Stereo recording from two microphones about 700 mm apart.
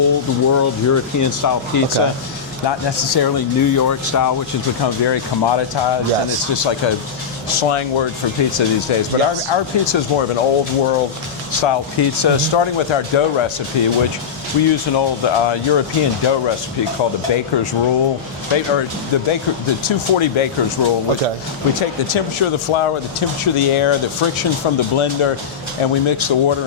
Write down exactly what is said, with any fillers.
old world European style pizza. Okay. Not necessarily New York style, which has become very commoditized, yes. and it's just like a slang word for pizza these days. But yes. our, our pizza is more of an old world style pizza, mm-hmm. starting with our dough recipe, which we use an old uh, European dough recipe called the Baker's Rule, ba or the Baker, the two forty Baker's Rule. Which okay. We take the temperature of the flour, the temperature of the air, the friction from the blender, and we mix the water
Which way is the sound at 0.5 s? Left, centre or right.
Left.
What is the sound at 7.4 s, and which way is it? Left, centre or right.
Speech, left.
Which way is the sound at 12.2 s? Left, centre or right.
Left.